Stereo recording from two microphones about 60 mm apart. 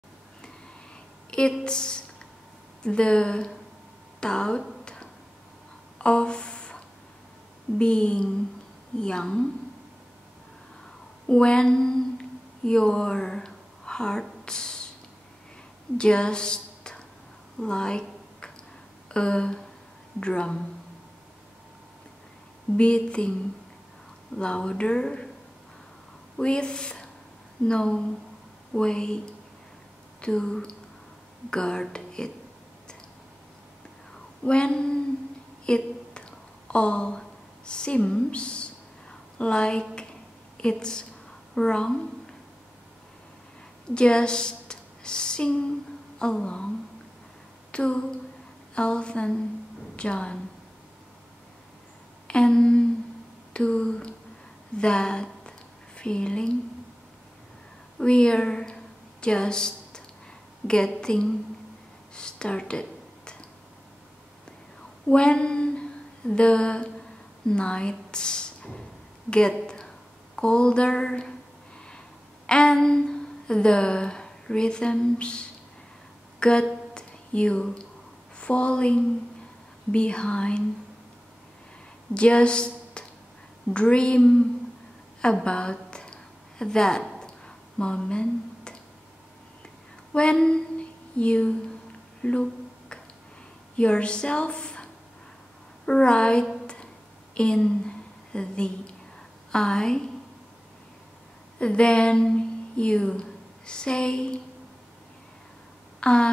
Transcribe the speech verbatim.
It's the thought of being young when your heart's just like a drum, beating louder with no way to guard it. When it all seems like it's wrong, just sing along to Elton John and to that feeling we're just getting started. When the nights get colder and the rhythms got you falling behind, just dream about that moment when you look yourself right in the eye, then you say, I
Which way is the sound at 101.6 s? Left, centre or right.
Centre.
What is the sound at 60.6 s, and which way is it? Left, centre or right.
A woman's voice, centre.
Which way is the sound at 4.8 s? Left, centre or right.
Centre.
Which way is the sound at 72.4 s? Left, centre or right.
Centre.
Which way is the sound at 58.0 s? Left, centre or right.
Centre.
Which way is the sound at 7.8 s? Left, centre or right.
Centre.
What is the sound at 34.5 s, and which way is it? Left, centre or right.
Speech, centre.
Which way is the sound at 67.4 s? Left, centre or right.
Centre.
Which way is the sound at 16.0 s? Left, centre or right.
Centre.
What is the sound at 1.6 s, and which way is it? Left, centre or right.
Speech, centre.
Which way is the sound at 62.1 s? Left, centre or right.
Centre.